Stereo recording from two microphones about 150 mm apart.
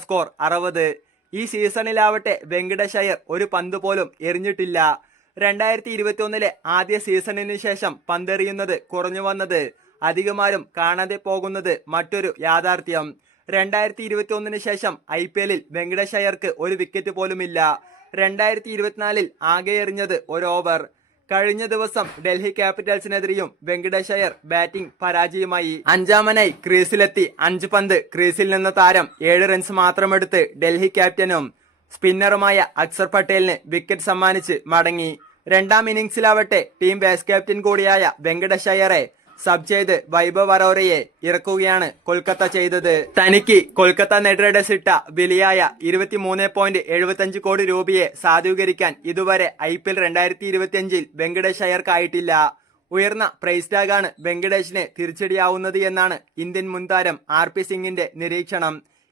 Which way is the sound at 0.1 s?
15° right (ahead or behind).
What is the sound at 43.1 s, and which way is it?
Speech, 15° right (ahead or behind).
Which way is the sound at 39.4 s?
25° right (ahead or behind).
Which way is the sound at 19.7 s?
25° right (ahead or behind).